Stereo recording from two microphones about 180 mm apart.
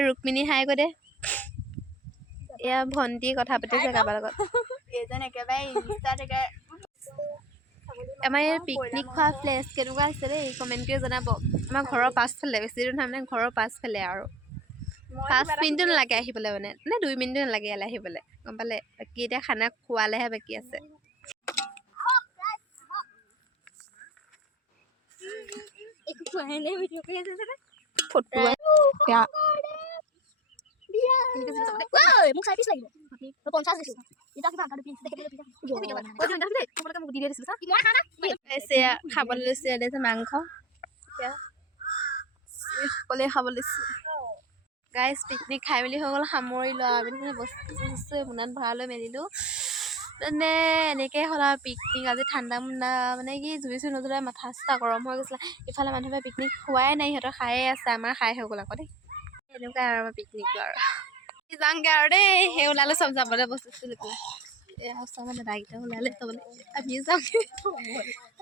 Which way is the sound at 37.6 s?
55° left (ahead or behind).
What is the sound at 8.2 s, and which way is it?
A woman's voice, centre (ahead or behind).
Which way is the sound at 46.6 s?
25° right (ahead or behind).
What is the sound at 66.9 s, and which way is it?
Speech, 25° left (ahead or behind).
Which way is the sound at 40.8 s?
40° left (ahead or behind).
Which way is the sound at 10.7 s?
10° right (ahead or behind).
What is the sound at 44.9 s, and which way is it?
A woman's voice, 10° right (ahead or behind).